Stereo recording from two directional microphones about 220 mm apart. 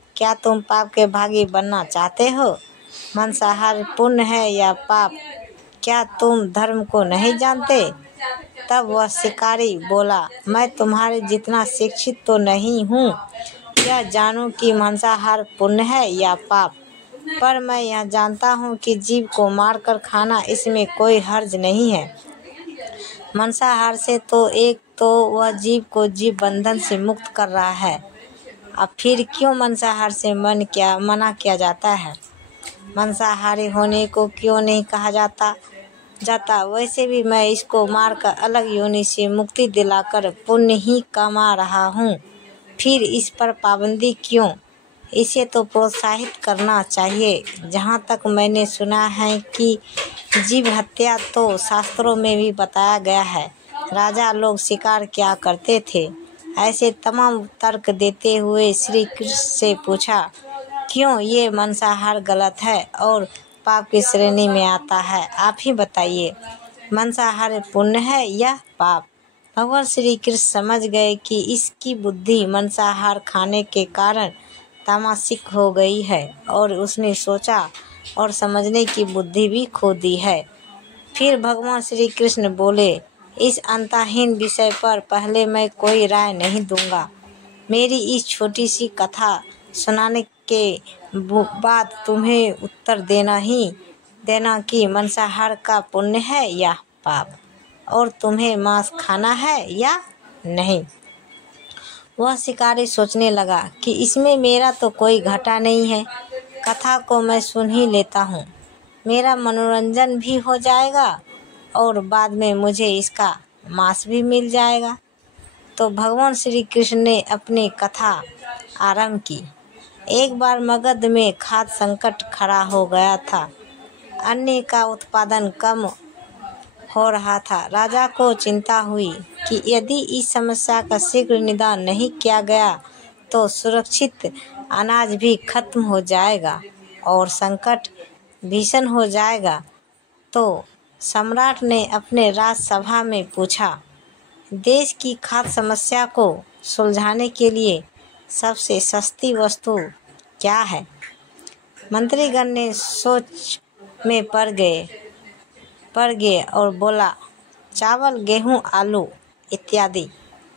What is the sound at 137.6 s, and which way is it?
Speech, 30° left (ahead or behind).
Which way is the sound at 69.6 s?
30° left (ahead or behind).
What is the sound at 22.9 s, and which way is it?
A woman's voice, 30° left (ahead or behind).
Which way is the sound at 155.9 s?
30° left (ahead or behind).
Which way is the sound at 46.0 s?
30° left (ahead or behind).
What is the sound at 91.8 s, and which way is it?
A woman's voice, 30° left (ahead or behind).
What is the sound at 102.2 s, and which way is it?
A woman's voice, 30° left (ahead or behind).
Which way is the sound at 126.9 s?
30° left (ahead or behind).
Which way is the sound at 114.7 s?
30° left (ahead or behind).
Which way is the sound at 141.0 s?
30° left (ahead or behind).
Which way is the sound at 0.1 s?
30° left (ahead or behind).